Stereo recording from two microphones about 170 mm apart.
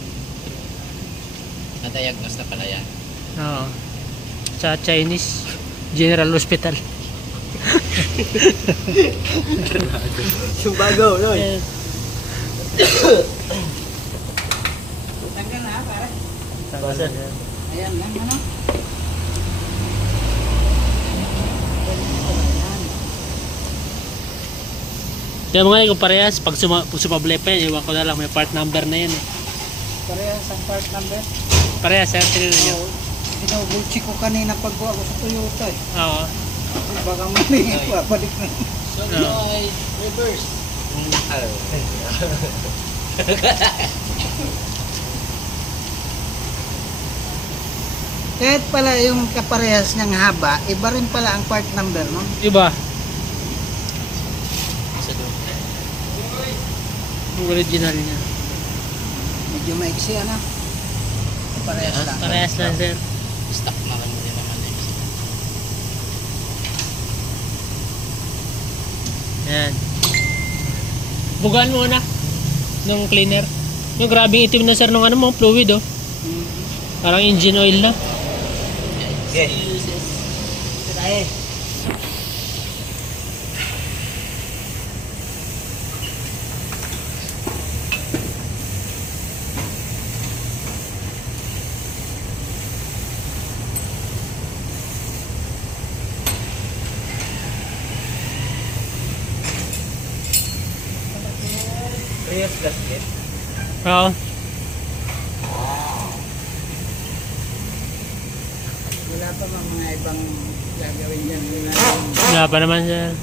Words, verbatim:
Nadayagnos na pala yan. Oo. Sa Chinese General Hospital. Yung bago, no? Yes. Tanggal na, pare. Tanggal na. Ayan lang, ano? Kaya mga kung parehas, pag, suma, pag sumablay pa yan, iwan ko na lang, may part number na yan eh. Parehas ang part number? Parehas, sir, tinignan nyo. Binubulchi ko kanina pagbuha ko sa Toyota eh. Oo. Baka mali, pabalik na. So, no. Ay, reverse. Kahit pala yung kaparehas ng haba, iba rin pala ang part number, no? Iba. Ang original niya. Medyo maiksi, ano? Parehas lang. Parehas lang, sir. Stock naman mo din naman. Yan. Bugaan mo na nung cleaner. Yung grabing itim na, sir, nung ano mo, fluid, oh. Mm-hmm. Parang engine oil na. Okay. Tayo. Yes, gasket. Oo. Wala pa mga ibang gagawin dyan. Wala pa naman, sir.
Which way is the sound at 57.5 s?
20° left (ahead or behind).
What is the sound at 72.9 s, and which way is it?
Speech, 45° left (ahead or behind).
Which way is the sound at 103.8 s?
Centre (ahead or behind).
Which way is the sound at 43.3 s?
90° left.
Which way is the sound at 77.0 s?
40° left (ahead or behind).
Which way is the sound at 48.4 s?
5° right (ahead or behind).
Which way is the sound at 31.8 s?
15° left (ahead or behind).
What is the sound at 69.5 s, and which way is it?
Speech, 15° left (ahead or behind).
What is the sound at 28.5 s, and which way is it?
Speech, 25° left (ahead or behind).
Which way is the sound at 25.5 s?
35° left (ahead or behind).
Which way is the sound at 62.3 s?
5° left (ahead or behind).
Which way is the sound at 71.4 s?
30° left (ahead or behind).